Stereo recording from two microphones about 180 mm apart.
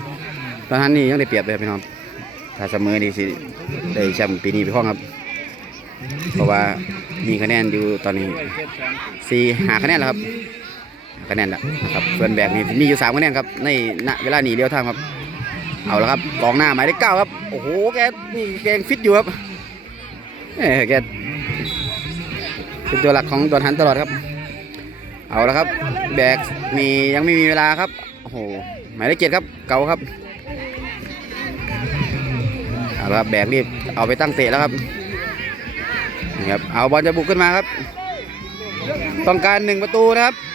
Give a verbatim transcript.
ตอนนั้นนี่ยังได้เปรียบเลยพี่น้องถ้าเสมอนี่สิได้แชมป์ปีนี้ไปครองครับเพราะว่ามีคะแนนอยู่ตอนนี้สี่หาคะแนนแล้วครับคะแนนแล้วนะครับส่วนแบกนี่มีอยู่สามคะแนนครับในณเวลาหนีเดียวทางครับเอาละครับกองหน้าหมายเลขเก้าครับโอ้โหแกนี่แกฟิตอยู่ครับเออแกเป็นตัวหลักของดอนหันตลอดครับเอาละครับแบกมียังไม่มีเวลาครับโอ้โหหมายเลขเจ็ดครับเก่าครับเอาละครับแบกรีบเอาไปตั้งเตะแล้วครับนี่ครับเอาบอลจะบุกขึ้นมาครับต้องการหนึ่งประตูนะครับ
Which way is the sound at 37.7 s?
25° left (ahead or behind).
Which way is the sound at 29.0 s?
5° right (ahead or behind).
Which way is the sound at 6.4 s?
10° right (ahead or behind).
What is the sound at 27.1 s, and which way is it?
Speech, 5° right (ahead or behind).